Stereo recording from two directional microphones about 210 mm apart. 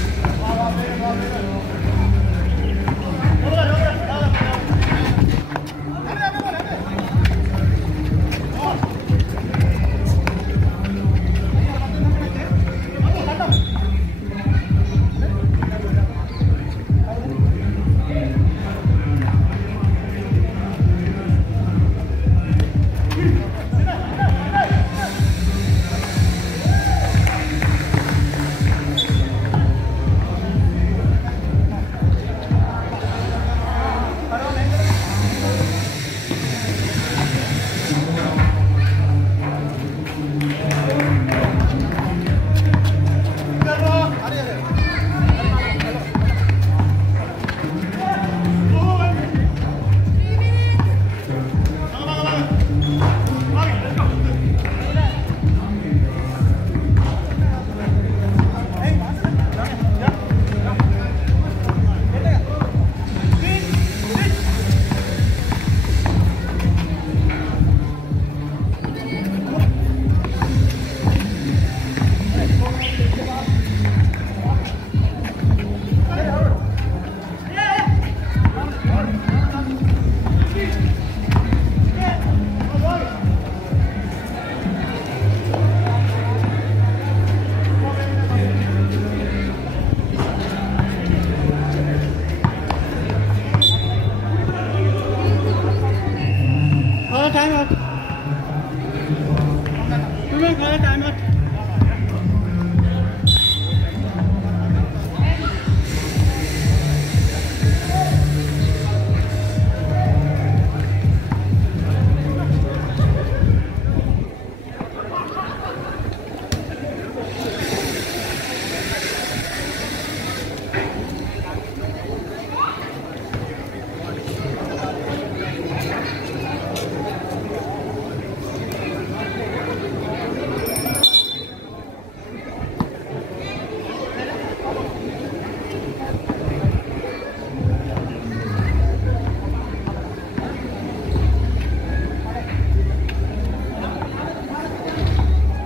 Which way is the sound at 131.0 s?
40° right (ahead or behind).